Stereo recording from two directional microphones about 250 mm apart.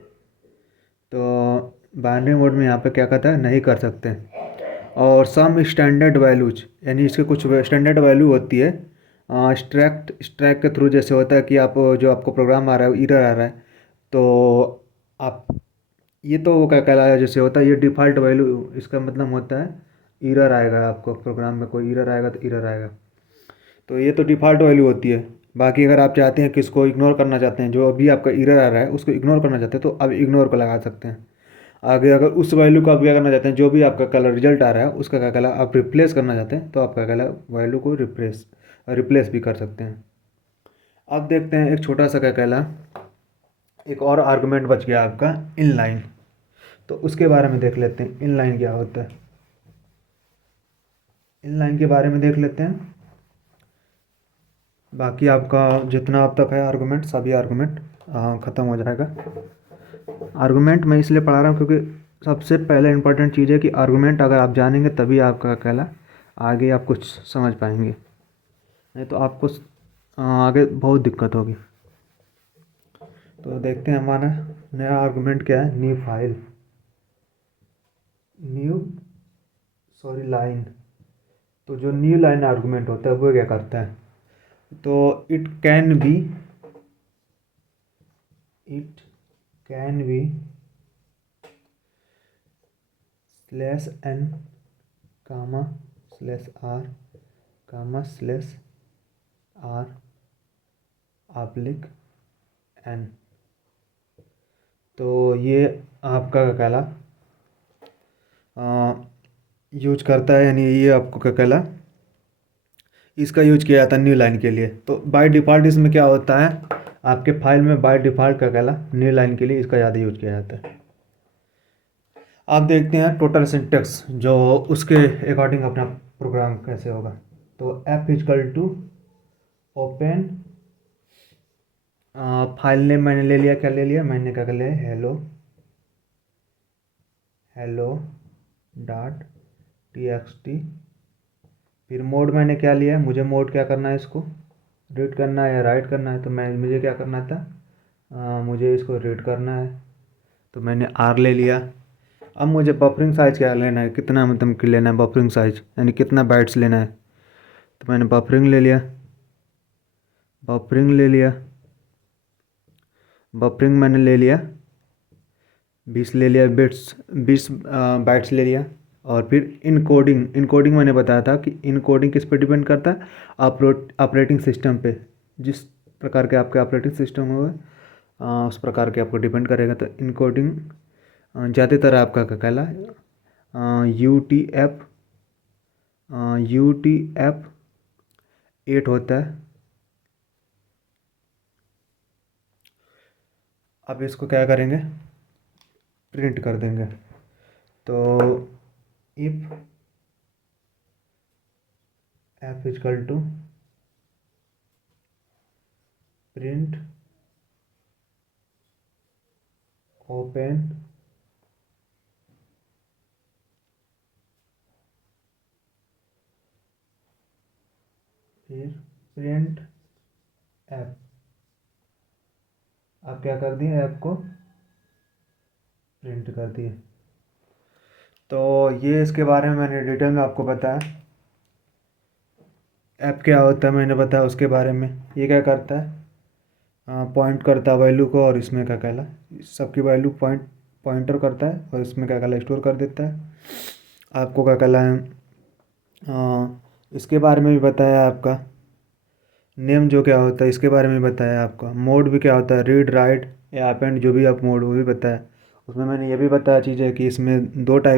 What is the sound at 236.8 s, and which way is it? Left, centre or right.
Speech, right.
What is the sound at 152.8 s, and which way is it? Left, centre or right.
Speech, centre.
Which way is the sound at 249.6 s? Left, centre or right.
Right.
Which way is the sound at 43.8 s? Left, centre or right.
Centre.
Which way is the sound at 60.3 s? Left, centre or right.
Left.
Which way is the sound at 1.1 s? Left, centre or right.
Left.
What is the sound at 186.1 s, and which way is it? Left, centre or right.
Speech, left.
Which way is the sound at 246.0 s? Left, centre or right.
Right.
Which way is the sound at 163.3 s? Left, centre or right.
Left.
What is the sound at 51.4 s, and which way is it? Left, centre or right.
Speech, right.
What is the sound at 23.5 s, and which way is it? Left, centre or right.
Speech, left.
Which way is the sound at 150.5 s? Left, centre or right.
Right.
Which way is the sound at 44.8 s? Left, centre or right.
Right.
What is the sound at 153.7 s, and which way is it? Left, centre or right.
Speech, left.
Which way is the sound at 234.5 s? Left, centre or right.
Right.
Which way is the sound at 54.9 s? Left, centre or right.
Right.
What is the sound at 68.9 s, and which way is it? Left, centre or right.
Speech, left.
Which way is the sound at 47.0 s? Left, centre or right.
Right.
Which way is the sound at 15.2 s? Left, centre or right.
Left.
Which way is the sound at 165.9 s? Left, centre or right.
Left.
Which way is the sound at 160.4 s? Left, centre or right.
Left.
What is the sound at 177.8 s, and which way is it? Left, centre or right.
Speech, left.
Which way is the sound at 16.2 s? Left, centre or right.
Left.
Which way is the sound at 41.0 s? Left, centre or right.
Left.